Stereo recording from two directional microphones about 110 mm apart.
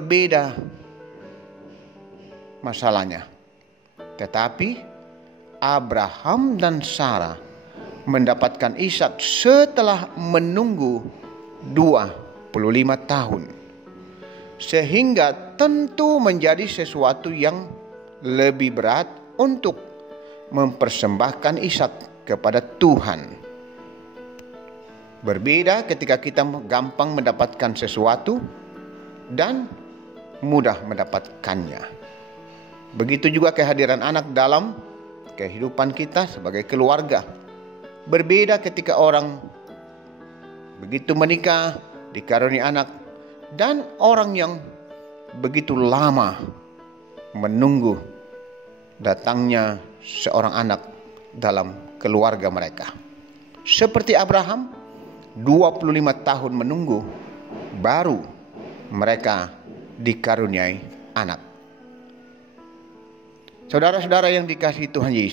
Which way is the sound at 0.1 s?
45° right (ahead or behind).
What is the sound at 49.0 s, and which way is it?
A man's voice, 40° right (ahead or behind).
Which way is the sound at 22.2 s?
45° right (ahead or behind).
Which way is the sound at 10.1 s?
75° right (ahead or behind).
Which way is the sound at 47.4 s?
55° right (ahead or behind).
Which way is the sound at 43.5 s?
50° right (ahead or behind).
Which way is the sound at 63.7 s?
55° right (ahead or behind).